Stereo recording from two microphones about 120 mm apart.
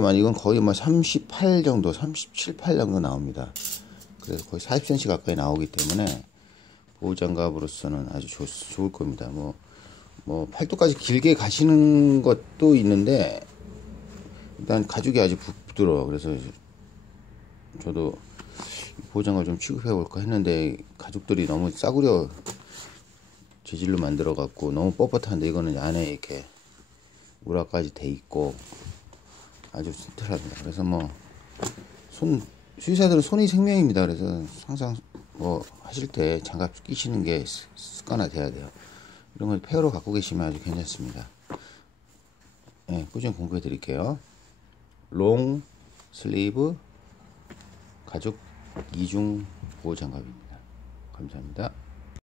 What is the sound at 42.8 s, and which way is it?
Speech, 35° left (ahead or behind).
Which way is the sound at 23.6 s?
30° left (ahead or behind).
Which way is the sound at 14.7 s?
30° left (ahead or behind).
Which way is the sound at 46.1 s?
40° left (ahead or behind).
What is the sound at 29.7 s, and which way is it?
Speech, 30° left (ahead or behind).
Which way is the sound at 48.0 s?
40° left (ahead or behind).